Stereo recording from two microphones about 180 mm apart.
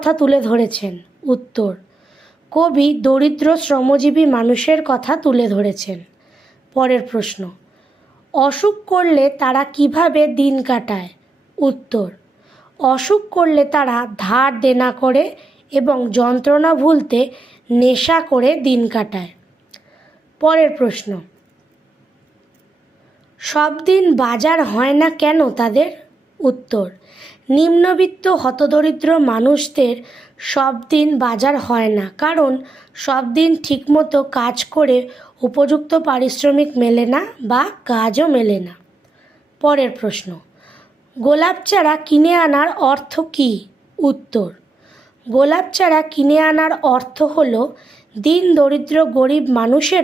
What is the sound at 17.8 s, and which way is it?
A woman's voice, centre (ahead or behind).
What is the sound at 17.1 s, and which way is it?
Speech, 30° left (ahead or behind).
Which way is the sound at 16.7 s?
10° left (ahead or behind).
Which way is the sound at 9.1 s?
30° left (ahead or behind).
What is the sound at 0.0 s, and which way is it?
A woman's voice, 5° left (ahead or behind).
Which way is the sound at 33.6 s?
5° left (ahead or behind).